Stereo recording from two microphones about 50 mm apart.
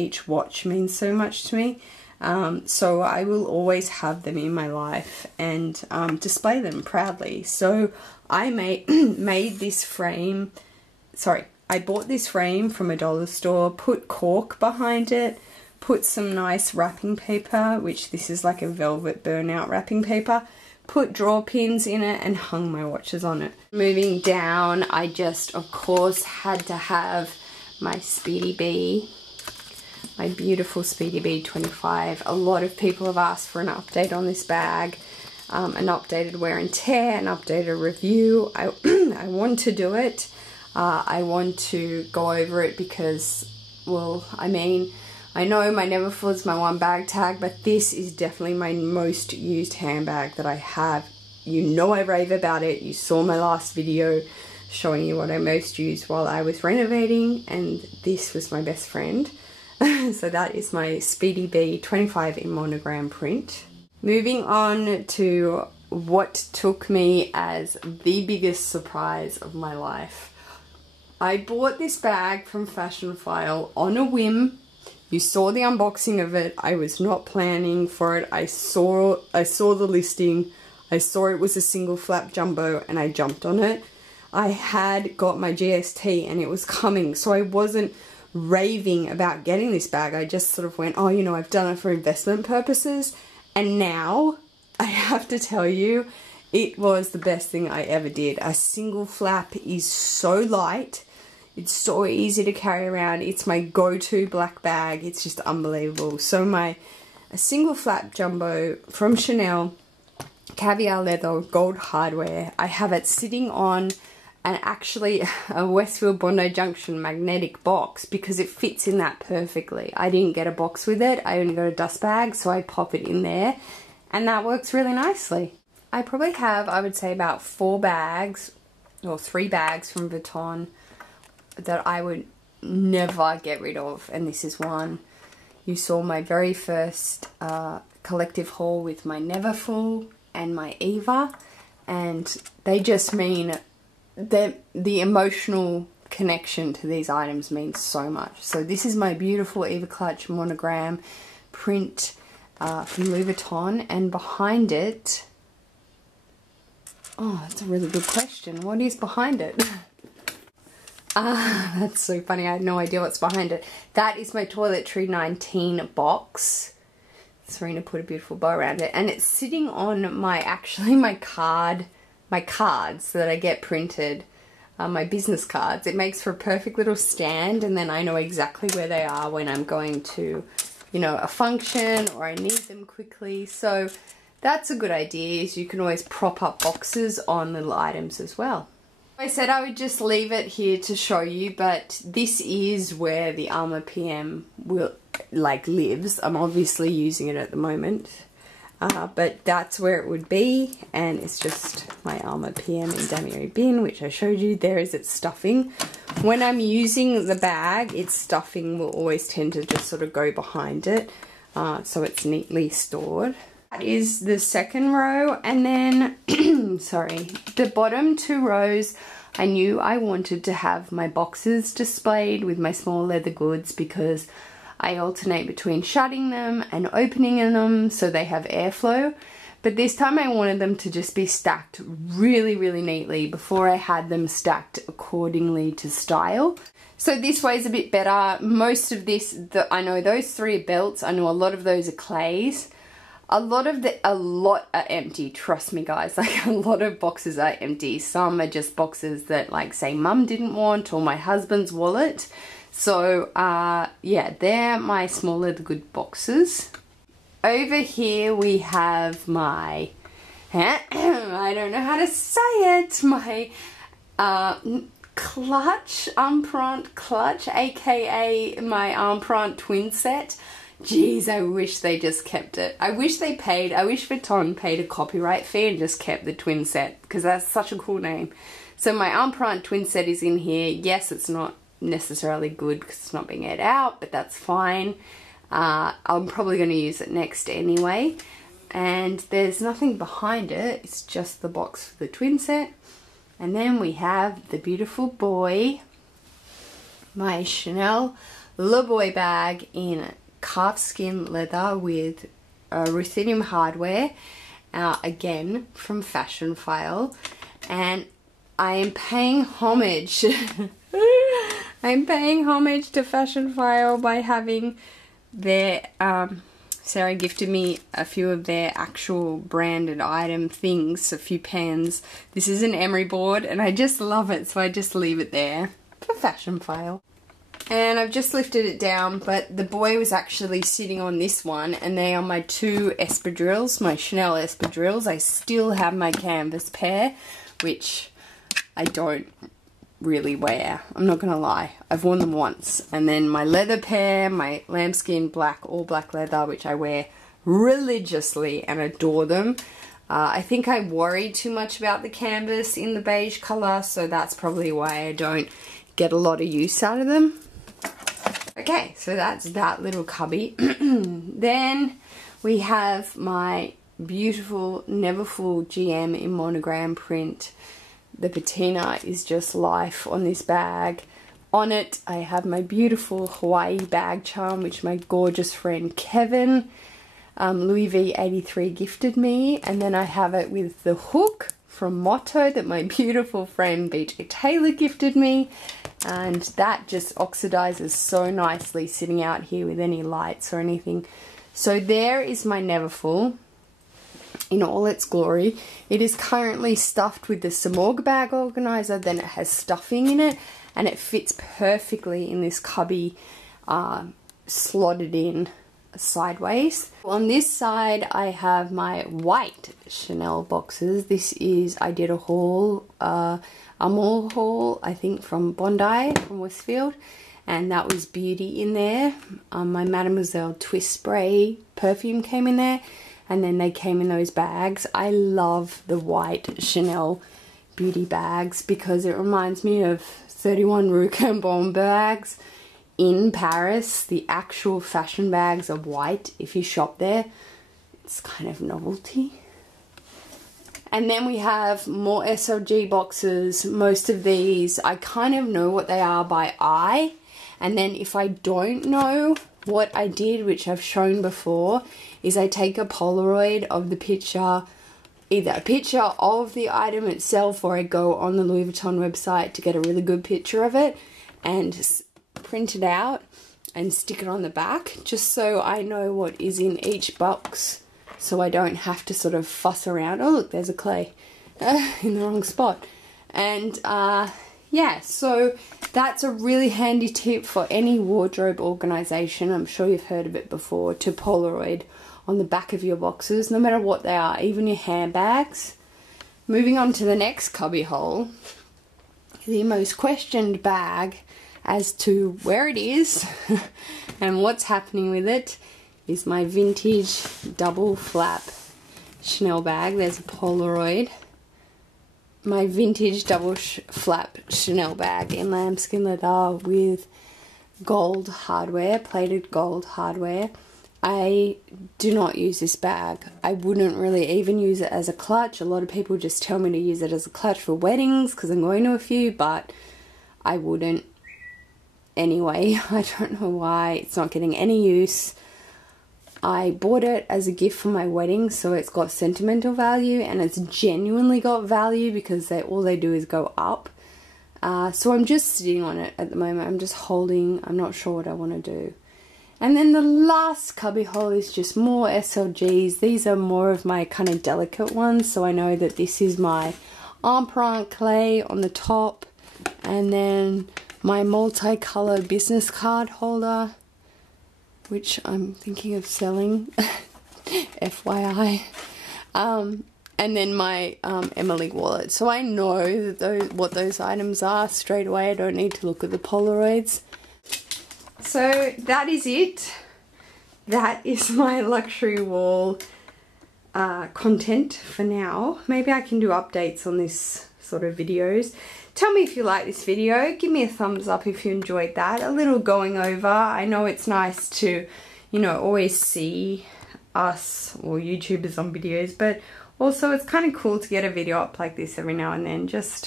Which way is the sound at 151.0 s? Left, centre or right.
Right.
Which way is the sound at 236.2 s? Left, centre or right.
Right.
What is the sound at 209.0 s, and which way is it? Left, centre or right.
Speech, right.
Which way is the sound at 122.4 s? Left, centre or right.
Right.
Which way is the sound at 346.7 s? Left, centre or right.
Right.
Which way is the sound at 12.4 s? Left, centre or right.
Centre.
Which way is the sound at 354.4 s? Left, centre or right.
Right.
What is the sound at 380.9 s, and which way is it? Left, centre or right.
Speech, right.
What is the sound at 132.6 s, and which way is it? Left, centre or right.
Speech, centre.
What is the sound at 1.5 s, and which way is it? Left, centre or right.
Speech, right.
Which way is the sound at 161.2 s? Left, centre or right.
Right.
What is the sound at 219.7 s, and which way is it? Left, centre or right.
Speech, right.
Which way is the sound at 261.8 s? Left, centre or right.
Right.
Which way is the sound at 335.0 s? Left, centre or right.
Right.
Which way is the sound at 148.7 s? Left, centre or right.
Right.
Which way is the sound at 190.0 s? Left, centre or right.
Centre.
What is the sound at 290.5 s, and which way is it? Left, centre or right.
A woman's voice, centre.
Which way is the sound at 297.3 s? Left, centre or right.
Right.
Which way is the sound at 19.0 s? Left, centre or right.
Right.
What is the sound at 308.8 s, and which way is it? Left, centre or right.
Speech, right.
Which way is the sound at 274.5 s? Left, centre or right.
Right.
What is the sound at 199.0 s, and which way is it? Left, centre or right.
Speech, right.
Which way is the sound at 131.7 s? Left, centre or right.
Right.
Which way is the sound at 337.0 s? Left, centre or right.
Centre.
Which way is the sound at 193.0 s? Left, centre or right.
Right.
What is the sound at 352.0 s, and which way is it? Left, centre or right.
Speech, right.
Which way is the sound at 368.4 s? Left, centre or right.
Right.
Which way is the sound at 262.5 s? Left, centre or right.
Right.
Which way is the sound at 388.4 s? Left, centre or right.
Right.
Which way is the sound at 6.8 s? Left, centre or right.
Right.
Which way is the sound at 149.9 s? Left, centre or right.
Right.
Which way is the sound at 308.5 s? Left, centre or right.
Right.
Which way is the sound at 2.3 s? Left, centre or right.
Right.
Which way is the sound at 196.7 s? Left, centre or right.
Right.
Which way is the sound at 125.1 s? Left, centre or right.
Right.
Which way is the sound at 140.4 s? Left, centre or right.
Centre.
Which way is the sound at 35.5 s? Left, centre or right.
Right.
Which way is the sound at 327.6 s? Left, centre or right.
Right.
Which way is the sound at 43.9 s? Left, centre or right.
Right.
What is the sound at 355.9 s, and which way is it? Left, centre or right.
Speech, right.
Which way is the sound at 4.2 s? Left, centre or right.
Right.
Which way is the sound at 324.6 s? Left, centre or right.
Right.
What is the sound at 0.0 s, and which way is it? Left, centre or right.
Speech, right.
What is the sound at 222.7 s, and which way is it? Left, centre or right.
Speech, centre.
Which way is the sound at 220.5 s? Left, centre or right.
Right.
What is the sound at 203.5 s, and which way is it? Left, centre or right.
Speech, right.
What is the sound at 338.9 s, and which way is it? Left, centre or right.
Speech, right.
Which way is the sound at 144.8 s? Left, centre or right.
Right.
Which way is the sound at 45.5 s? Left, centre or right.
Right.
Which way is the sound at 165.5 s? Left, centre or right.
Centre.